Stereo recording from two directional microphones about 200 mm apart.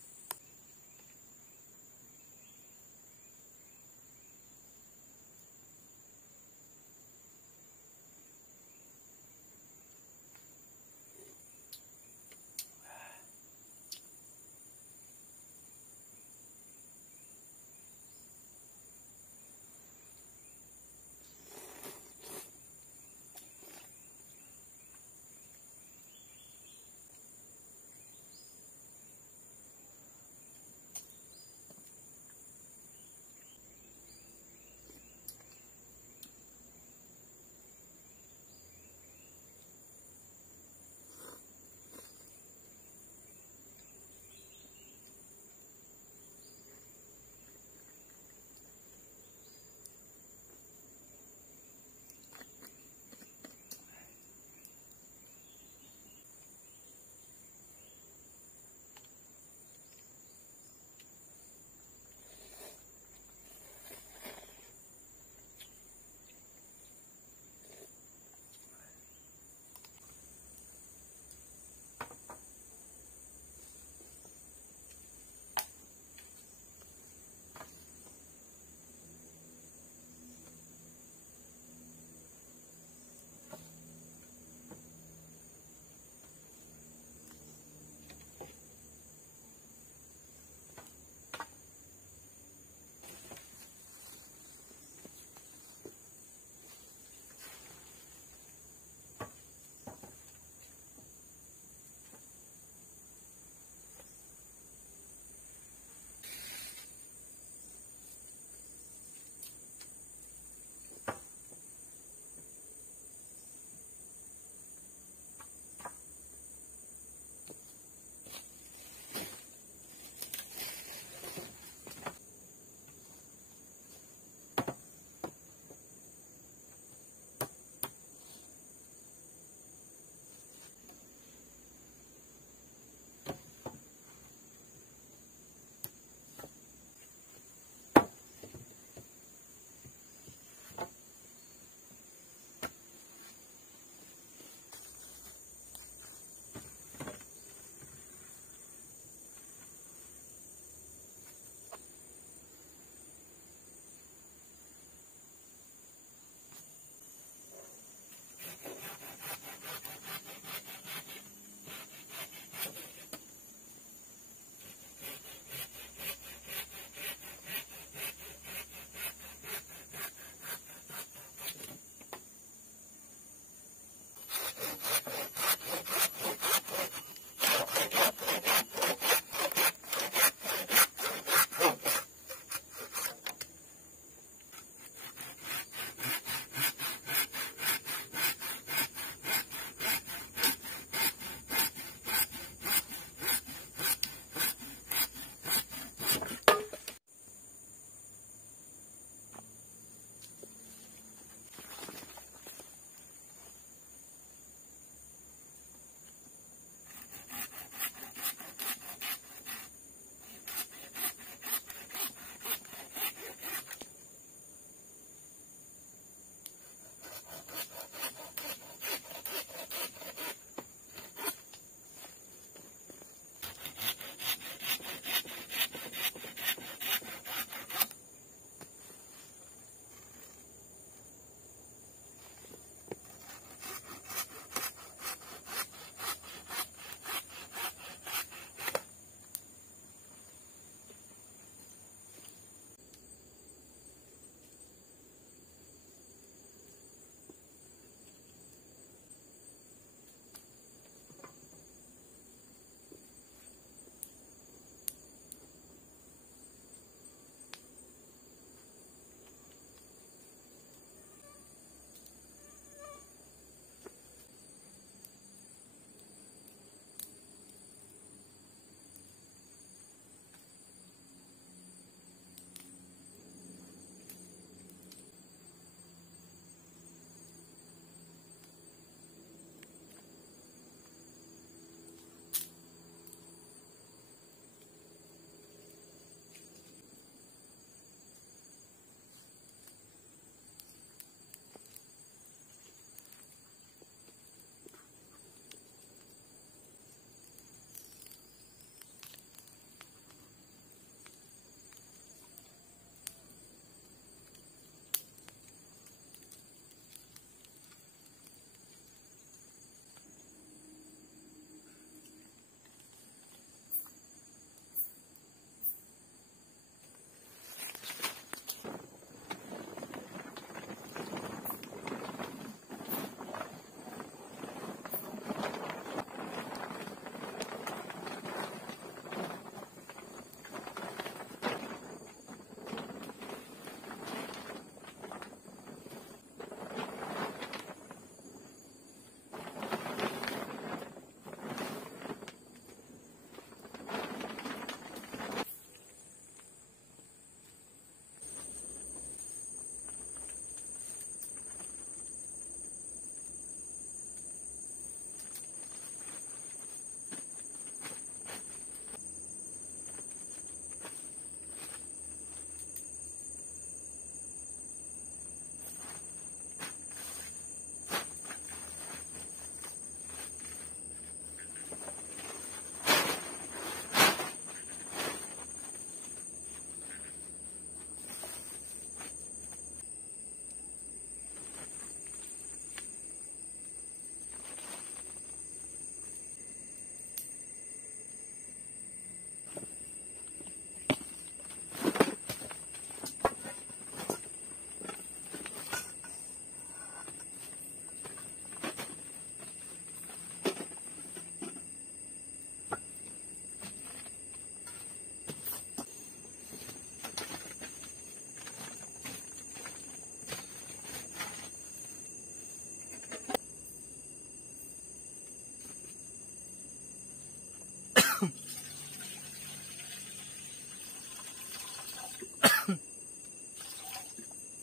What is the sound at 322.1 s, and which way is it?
Squeal, 10° right (ahead or behind).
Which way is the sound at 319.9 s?
10° right (ahead or behind).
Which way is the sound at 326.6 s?
15° left (ahead or behind).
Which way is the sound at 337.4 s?
Centre (ahead or behind).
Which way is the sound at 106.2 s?
50° right (ahead or behind).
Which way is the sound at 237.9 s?
Centre (ahead or behind).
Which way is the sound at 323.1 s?
10° right (ahead or behind).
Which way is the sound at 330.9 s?
10° left (ahead or behind).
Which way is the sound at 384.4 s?
Centre (ahead or behind).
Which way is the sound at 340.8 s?
5° left (ahead or behind).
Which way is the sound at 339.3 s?
Centre (ahead or behind).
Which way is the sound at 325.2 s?
5° left (ahead or behind).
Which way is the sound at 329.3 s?
20° left (ahead or behind).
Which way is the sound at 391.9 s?
Centre (ahead or behind).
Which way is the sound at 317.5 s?
10° right (ahead or behind).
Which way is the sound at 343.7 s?
15° left (ahead or behind).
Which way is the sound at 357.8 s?
10° left (ahead or behind).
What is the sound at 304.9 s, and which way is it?
Hum, centre (ahead or behind).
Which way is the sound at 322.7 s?
5° left (ahead or behind).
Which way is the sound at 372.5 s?
15° left (ahead or behind).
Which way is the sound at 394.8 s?
Centre (ahead or behind).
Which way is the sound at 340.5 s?
10° right (ahead or behind).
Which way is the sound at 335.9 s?
10° left (ahead or behind).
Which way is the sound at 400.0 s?
5° right (ahead or behind).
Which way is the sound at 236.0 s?
Centre (ahead or behind).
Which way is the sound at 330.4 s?
10° left (ahead or behind).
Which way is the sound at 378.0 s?
10° left (ahead or behind).